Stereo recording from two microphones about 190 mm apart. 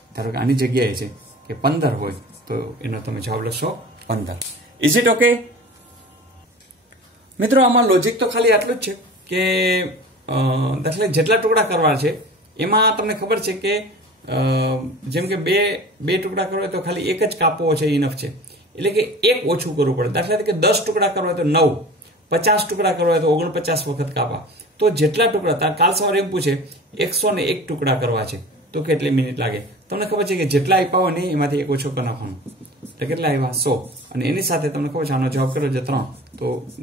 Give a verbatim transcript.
ધારો કે આની જગ્યાએ છે કે પંદર હોય તો એનો તમે જવાબ લખશો પંદર. Is it okay? મિત્રો આમાં લોજિક તો ખાલી આટલું જ છે કે દાખલા જેટલા ટુકડા કરવા છે એમાં તમને ખબર છે કે જેમ કે બે બે ટુકડા કરવા તો ખાલી એક જ કાપવો છે ઇનફ છે, એટલે કે એક ઓછું કરવું પડે. દાખલા તરીકે દસ ટુકડા કરવા તો નવ, પચાસ ટુકડા કરવા તો ઓગણપચાસ વખત કાપા. તો જેટલા ટુકડા કાલ સવારે એમ પૂછે એકસો ને એક ટુકડા કરવા છે તો કેટલી મિનિટ લાગે? તમને ખબર છે કે જેટલા આપ્યા હોય ને એમાંથી એક ઓછો કરી નાખવાનું, એટલે કેટલા આવ્યા સો, અને એની સાથે તમને ખબર છે આનો જવાબ કર્યો છે ત્રણ, તો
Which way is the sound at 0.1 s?
55° right (ahead or behind).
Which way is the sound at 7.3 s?
90° right.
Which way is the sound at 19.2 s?
60° right (ahead or behind).